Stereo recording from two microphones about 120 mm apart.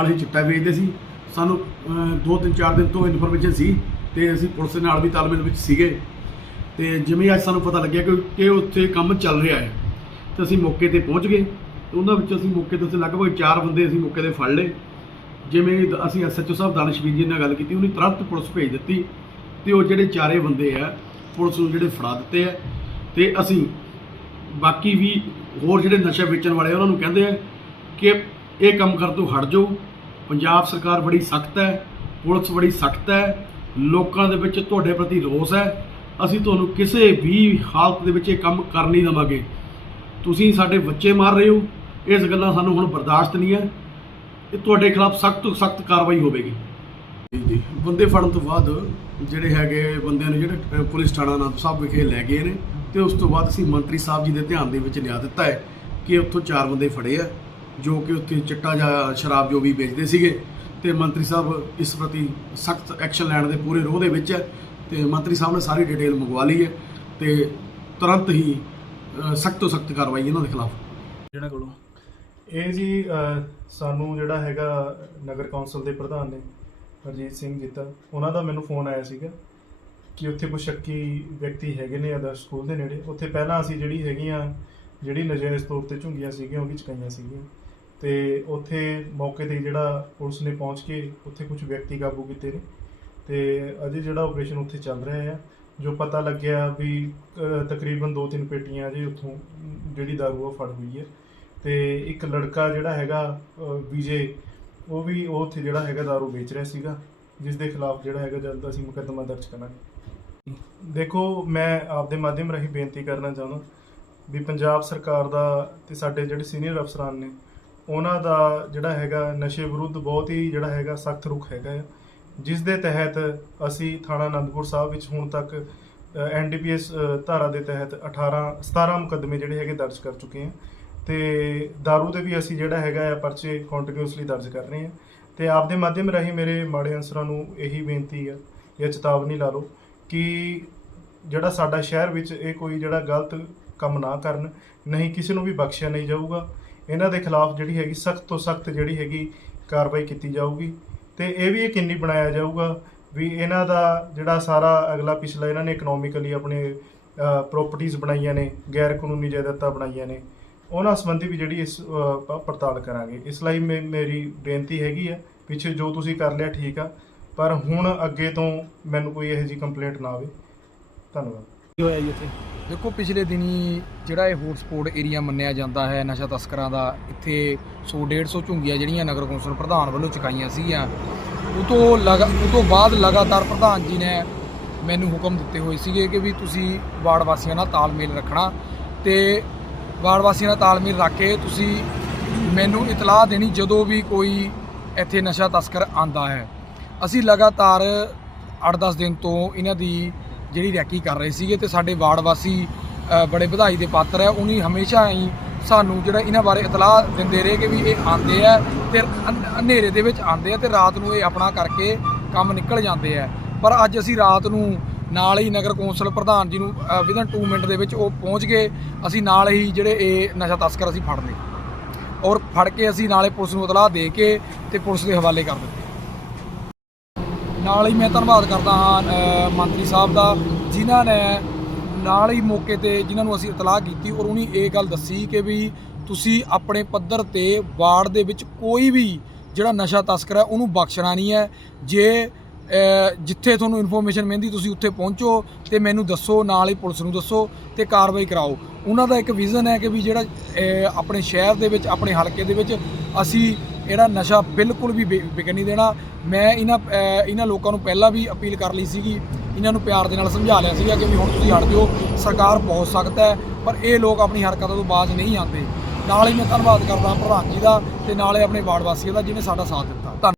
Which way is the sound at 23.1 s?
10° right (ahead or behind).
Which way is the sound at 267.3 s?
35° right (ahead or behind).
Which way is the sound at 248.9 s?
25° right (ahead or behind).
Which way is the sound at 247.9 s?
30° right (ahead or behind).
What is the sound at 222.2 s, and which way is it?
Speech, 25° right (ahead or behind).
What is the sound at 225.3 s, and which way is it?
Speech, 35° right (ahead or behind).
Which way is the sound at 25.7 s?
15° right (ahead or behind).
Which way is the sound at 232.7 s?
30° right (ahead or behind).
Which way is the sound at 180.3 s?
30° right (ahead or behind).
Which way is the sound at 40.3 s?
15° right (ahead or behind).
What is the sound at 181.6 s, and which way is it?
Speech, 40° right (ahead or behind).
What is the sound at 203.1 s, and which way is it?
Speech, 35° right (ahead or behind).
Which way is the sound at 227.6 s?
25° right (ahead or behind).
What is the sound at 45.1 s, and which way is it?
A man's voice, 15° right (ahead or behind).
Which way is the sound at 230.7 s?
20° right (ahead or behind).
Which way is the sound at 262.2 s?
30° right (ahead or behind).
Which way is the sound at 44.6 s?
15° right (ahead or behind).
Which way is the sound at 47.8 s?
15° right (ahead or behind).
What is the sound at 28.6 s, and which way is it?
A man's voice, 15° right (ahead or behind).